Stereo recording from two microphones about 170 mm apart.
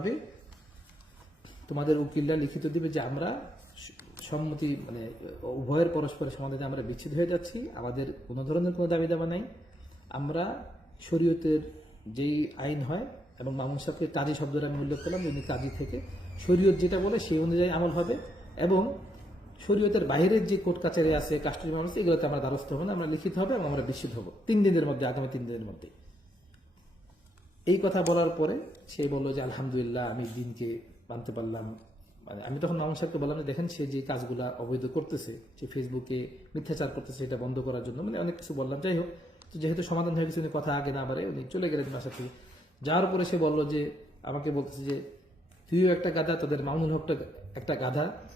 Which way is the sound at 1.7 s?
25° left (ahead or behind).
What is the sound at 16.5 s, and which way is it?
Speech, 25° left (ahead or behind).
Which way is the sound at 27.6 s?
20° left (ahead or behind).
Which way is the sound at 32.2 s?
25° left (ahead or behind).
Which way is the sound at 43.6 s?
30° left (ahead or behind).